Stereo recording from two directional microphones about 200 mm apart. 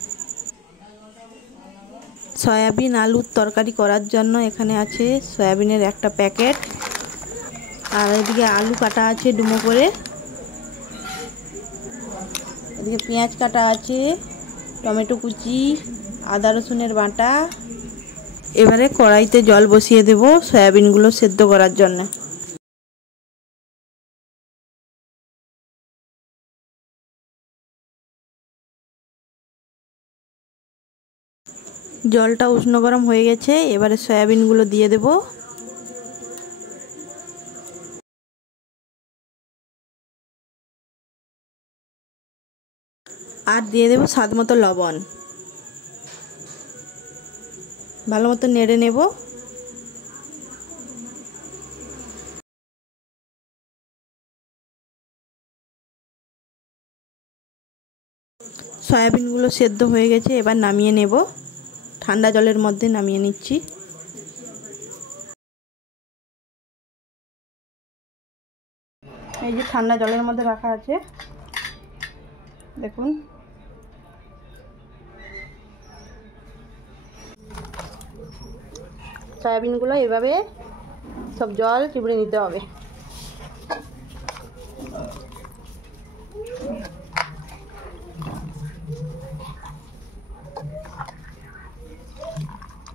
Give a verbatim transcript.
Soybean আলুর তরকারি করার জন্য এখানে আছে সয়াবিনের একটা প্যাকেট, আর এদিকে আলু কাটা আছে ডুমো করে, এদিকে পেঁয়াজ কাটা আছে, টমেটো কুচি, আদা রসুনের বাটা। এবারে কড়াইতে জল বসিয়ে দেব সয়াবিনগুলো সেদ্ধ করার জন্য। জলটা উষ্ণ গরম হয়ে গেছে, এবারে সয়াবিনগুলো দিয়ে দেব। আর দিয়ে দেব স্বাদ মতো লবণ। ভালো মতো নেড়ে নেব। সয়াবিনগুলো সেদ্ধ হয়ে গেছে, এবার নামিয়ে নেব। ঠান্ডা জলের মধ্যে নামিয়ে নিচ্ছি। এই যে ঠান্ডা জলের মধ্যে রাখা আছে, দেখুন। সয়াবিনগুলো এভাবে সব জল চিবড়ে নিতে হবে।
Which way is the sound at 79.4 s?
20° right (ahead or behind).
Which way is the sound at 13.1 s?
25° left (ahead or behind).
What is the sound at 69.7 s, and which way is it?
A woman's voice, 20° right (ahead or behind).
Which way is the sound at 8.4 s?
45° left (ahead or behind).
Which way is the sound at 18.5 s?
55° left (ahead or behind).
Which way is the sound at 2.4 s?
60° left (ahead or behind).